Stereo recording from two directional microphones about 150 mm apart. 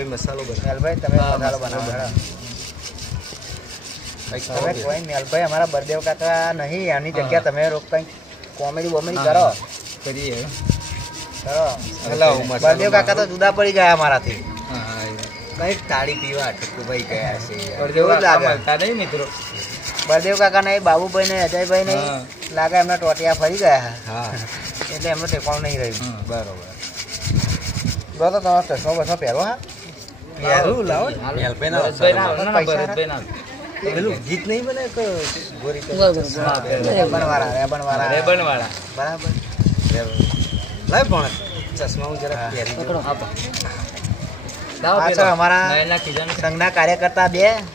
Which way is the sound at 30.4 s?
15° left (ahead or behind).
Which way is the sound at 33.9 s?
15° left (ahead or behind).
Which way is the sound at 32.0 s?
40° left (ahead or behind).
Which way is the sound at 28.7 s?
15° left (ahead or behind).